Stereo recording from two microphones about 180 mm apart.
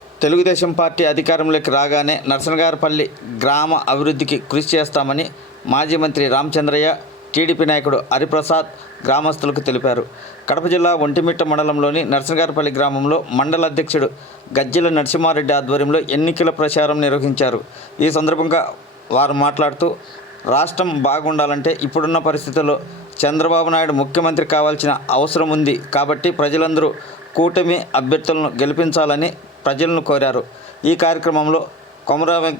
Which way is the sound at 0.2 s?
40° left (ahead or behind).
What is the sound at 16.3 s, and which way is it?
A man's voice, 35° left (ahead or behind).